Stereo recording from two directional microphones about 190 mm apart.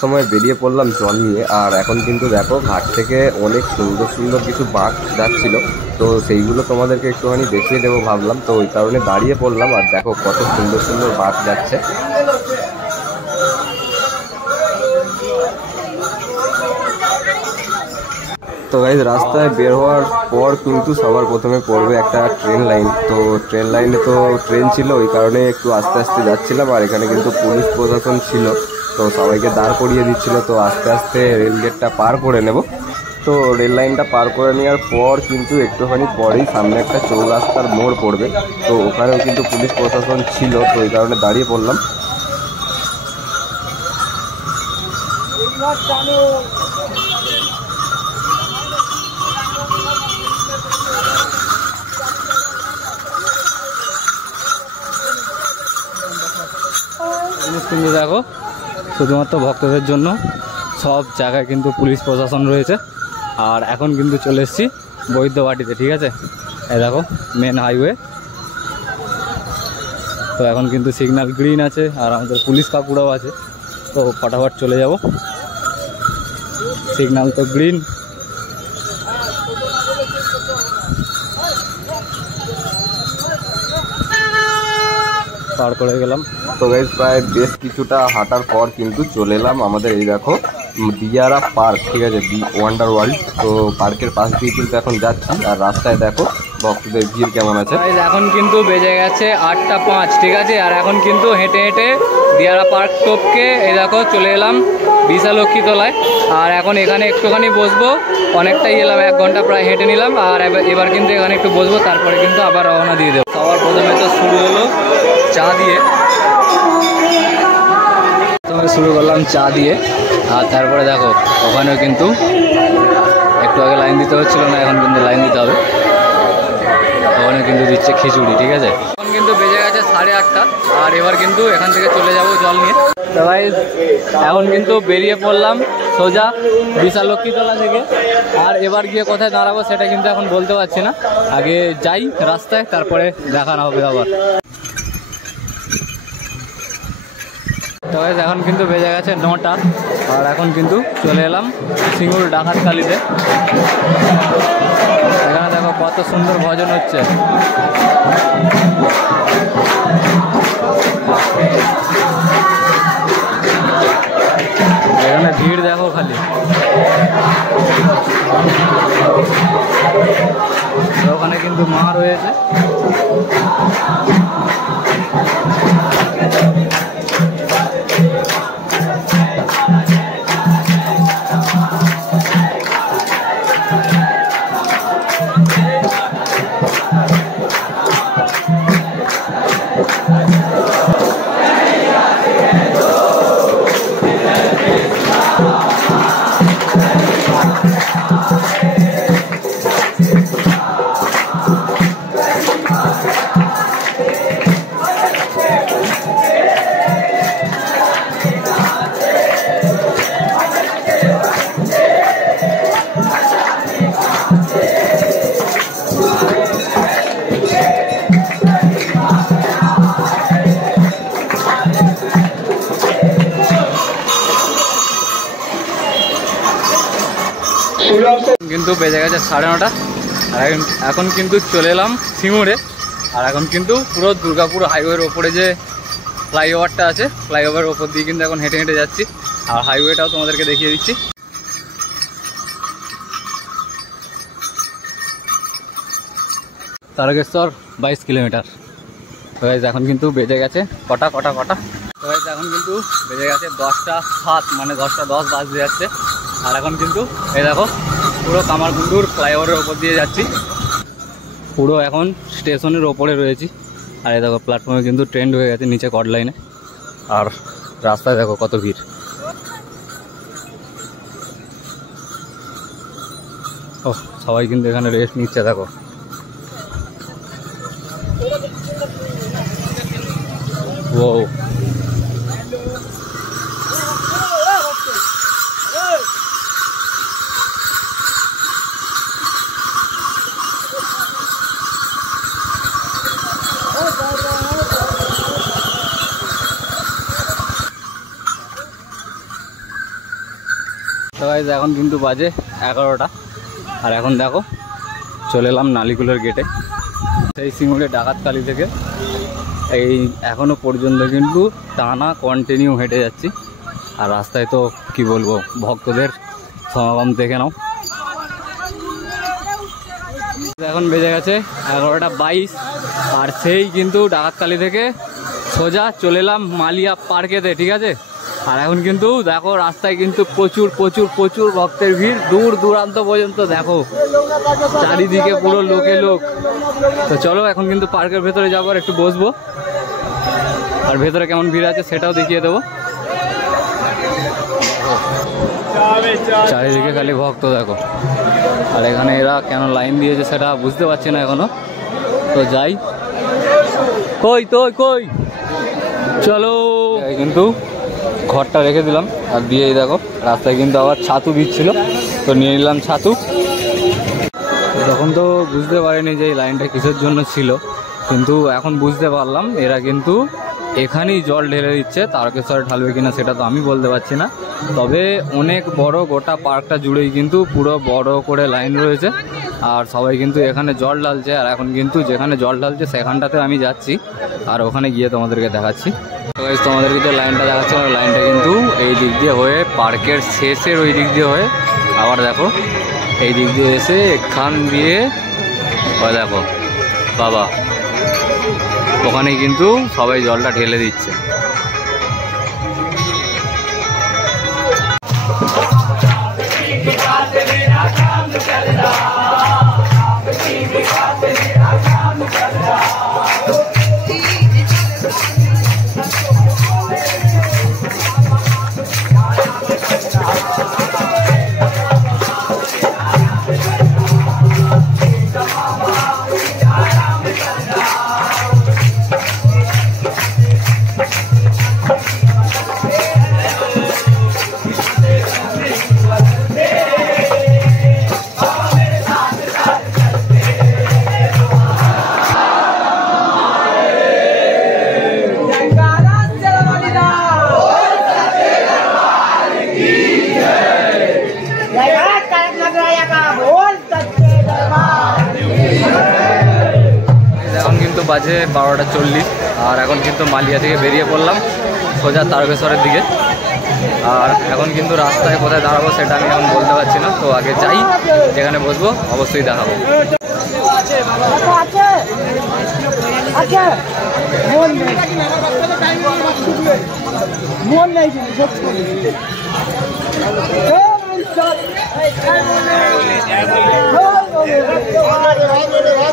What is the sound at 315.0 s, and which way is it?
Speech, 55° left (ahead or behind).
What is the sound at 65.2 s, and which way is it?
Speech, 50° left (ahead or behind).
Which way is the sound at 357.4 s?
5° right (ahead or behind).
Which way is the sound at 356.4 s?
65° left (ahead or behind).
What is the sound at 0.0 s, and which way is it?
Speech, 10° right (ahead or behind).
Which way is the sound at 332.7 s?
35° left (ahead or behind).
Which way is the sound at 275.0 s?
15° left (ahead or behind).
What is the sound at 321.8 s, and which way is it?
Speech, 45° left (ahead or behind).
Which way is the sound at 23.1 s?
15° right (ahead or behind).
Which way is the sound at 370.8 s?
50° left (ahead or behind).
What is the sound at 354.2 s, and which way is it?
Speech, 10° left (ahead or behind).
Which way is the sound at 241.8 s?
55° right (ahead or behind).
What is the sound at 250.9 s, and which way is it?
Speech, 10° left (ahead or behind).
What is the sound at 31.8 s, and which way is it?
Speech, 10° right (ahead or behind).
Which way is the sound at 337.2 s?
55° left (ahead or behind).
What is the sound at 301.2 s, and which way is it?
Speech, 25° left (ahead or behind).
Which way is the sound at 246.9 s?
15° left (ahead or behind).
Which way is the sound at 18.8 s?
20° right (ahead or behind).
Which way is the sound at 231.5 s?
Centre (ahead or behind).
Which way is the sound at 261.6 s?
40° left (ahead or behind).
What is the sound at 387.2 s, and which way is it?
Speech, 20° right (ahead or behind).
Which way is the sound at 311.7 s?
45° left (ahead or behind).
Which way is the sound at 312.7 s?
35° left (ahead or behind).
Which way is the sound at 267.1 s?
10° left (ahead or behind).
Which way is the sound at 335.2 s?
55° left (ahead or behind).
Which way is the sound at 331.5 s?
15° left (ahead or behind).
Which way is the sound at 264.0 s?
55° left (ahead or behind).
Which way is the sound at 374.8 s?
35° left (ahead or behind).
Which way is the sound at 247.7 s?
35° left (ahead or behind).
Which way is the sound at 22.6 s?
15° right (ahead or behind).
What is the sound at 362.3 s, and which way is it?
Speech, centre (ahead or behind).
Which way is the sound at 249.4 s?
35° left (ahead or behind).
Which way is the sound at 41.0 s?
10° right (ahead or behind).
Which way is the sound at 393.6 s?
20° right (ahead or behind).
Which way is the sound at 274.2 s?
40° left (ahead or behind).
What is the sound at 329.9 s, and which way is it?
Speech, 30° left (ahead or behind).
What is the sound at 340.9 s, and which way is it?
Speech, 45° left (ahead or behind).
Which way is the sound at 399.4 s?
5° right (ahead or behind).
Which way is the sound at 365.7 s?
35° left (ahead or behind).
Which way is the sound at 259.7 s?
5° left (ahead or behind).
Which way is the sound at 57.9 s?
30° left (ahead or behind).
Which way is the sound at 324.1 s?
50° left (ahead or behind).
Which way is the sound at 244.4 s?
60° left (ahead or behind).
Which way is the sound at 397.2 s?
Centre (ahead or behind).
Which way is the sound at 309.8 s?
45° left (ahead or behind).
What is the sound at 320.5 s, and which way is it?
Speech, 35° left (ahead or behind).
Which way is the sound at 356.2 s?
45° left (ahead or behind).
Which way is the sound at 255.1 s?
Centre (ahead or behind).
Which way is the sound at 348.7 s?
20° left (ahead or behind).